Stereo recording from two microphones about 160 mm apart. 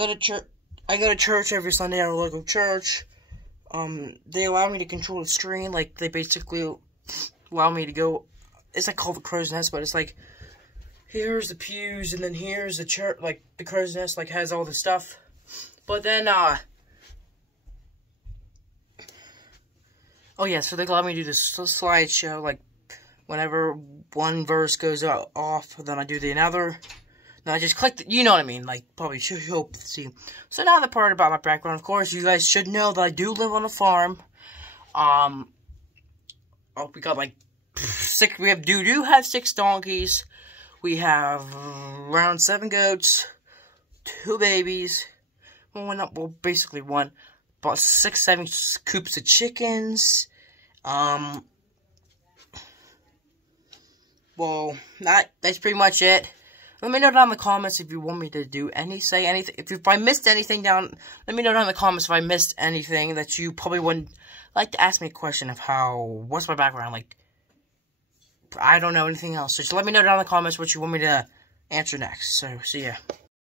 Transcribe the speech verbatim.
I go to church. I go to church every Sunday. I go to church. Um, they allow me to control the screen. Like, they basically allow me to go. It's like called the Crow's Nest, but it's like, here's the pews, and then here's the church. Like, the Crow's Nest, like, has all the stuff. But then, uh, oh yeah, so they allow me to do this slideshow. Like, whenever one verse goes off, then I do the another. Then I just click the, you know what I mean, like, probably should hope to see. So now the part about my background, of course, you guys should know that I do live on a farm. Um, oh, we got, like, six, we have, do, do have six donkeys. We have around seven goats, two babies, well, not, well, basically one, about six, seven coops of chickens, um, well, that, that's pretty much it. Let me know down in the comments if you want me to do any, say anything. If, if I missed anything down, let me know down in the comments if I missed anything that you probably wouldn't like to ask me a question of how, what's my background, like, I don't know anything else. So just let me know down in the comments what you want me to answer next. So, see ya.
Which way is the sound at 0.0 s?
30° right (ahead or behind).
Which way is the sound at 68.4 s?
15° right (ahead or behind).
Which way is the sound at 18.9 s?
25° right (ahead or behind).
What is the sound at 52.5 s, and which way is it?
Dog, 20° right (ahead or behind).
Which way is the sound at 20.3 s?
10° right (ahead or behind).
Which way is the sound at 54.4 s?
25° right (ahead or behind).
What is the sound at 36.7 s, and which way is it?
A woman's voice, 15° right (ahead or behind).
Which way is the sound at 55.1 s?
20° right (ahead or behind).